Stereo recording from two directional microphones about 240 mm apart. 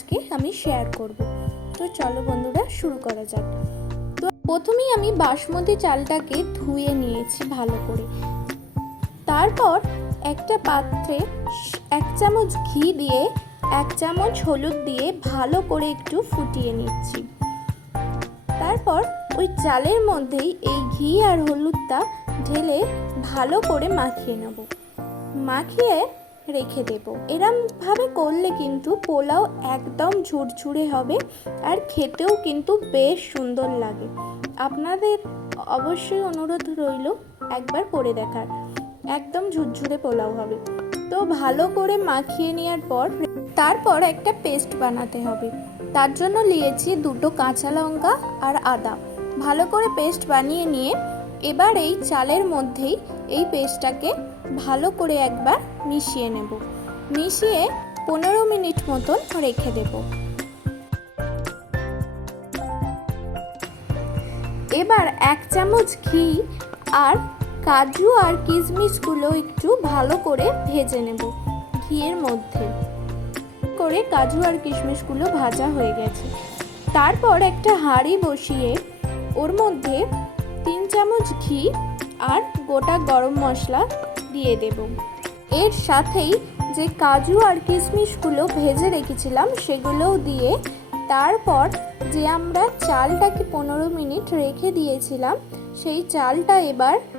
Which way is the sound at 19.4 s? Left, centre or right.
Centre.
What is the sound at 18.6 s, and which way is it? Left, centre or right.
Music, centre.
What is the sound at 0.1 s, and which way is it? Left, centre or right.
Speech, centre.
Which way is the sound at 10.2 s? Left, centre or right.
Centre.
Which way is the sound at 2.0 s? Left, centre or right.
Centre.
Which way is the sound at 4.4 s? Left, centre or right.
Centre.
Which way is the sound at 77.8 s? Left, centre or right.
Centre.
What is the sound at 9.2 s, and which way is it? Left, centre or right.
Music, centre.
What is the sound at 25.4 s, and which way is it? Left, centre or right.
A child's voice, centre.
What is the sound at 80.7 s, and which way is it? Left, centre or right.
A woman's voice, centre.